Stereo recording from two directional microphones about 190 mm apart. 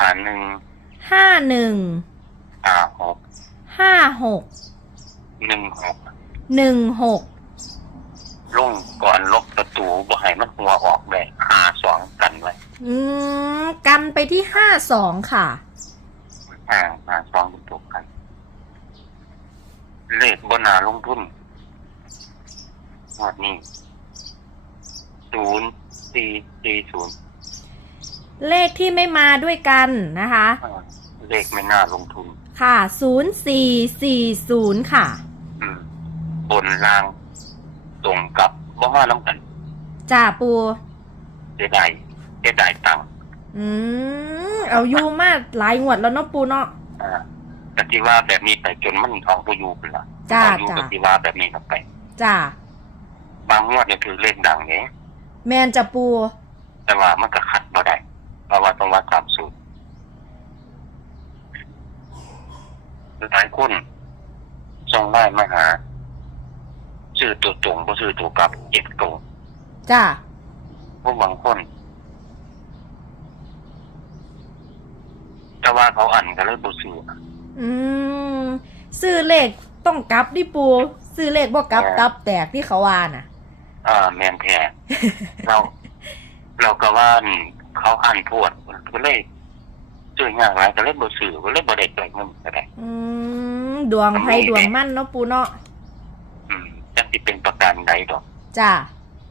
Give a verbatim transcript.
ห้าหนึ่งห้าหนึ่งห้าหกห้าหกหนึ่งหกหนึ่งหกลงก่อนลบประตูบ่ให้มันหัวออกแบบห้าสองกันไว้อืมกันไปที่ห้าสองค่ะอ่าห้าสองเป็นตัวกันเลขบนหน้าลงทุนหมดนี้ศูนย์สี่สี่ศูนย์เลขที่ไม่มาด้วยกันนะคะเลขไม่น่าลงทุนค่ะศูนย์สี่สี่ศูนย์ค่ะอืมบนล่างตรงกับบ่มาล้ำกันจ่าปูเสียดายเสียดายตังค์อืมเอาอยู่มาหลายงวดแล้วเนาะปูเนาะอ่าแต่ที่ว่าแบบนี้ไปจนมันเอาปูอยู่ไปละจ้าจ้าแต่ที่ว่าแบบนี้ไปจ้าบางงวดเนี่ยคือเลขดังเนี้ยแมนจะปูแต่ว่ามันก็ขัดบ่ได้เพราะว่าต้องวัดความสูงหลายคนส่งได้มาหาซื้อตัวตรงก็ซื้อตัวกลับเอกตรงจ้าพวกบางคนแต่ว่าเขาอ่านก็เลยบ่ซื้ออืมซื้อเลขต้องกลับดิปูซื้อเลขบ่กลับตับแตกที่เขาว่าน่ะอ่าแม่นแท้เราเราก็ว่าเขาอ่านโพดก็เลยซื้อยากหลายก็เลยบ่ซื้อก็เลยบ่ได้จ่ายเงินก็ได้อืมดวงไผดวงมันเนาะปูเนาะอืมจักสิเป็นประการใดดอกจ้า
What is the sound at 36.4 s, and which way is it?
A man's voice, 70° right (ahead or behind).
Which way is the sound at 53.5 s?
70° right (ahead or behind).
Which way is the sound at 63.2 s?
70° right (ahead or behind).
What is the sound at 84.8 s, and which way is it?
A woman's voice, 15° right (ahead or behind).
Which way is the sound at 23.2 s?
65° right (ahead or behind).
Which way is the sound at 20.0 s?
70° right (ahead or behind).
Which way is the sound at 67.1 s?
70° right (ahead or behind).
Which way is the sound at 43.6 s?
15° right (ahead or behind).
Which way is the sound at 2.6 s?
70° right (ahead or behind).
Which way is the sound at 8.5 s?
70° right (ahead or behind).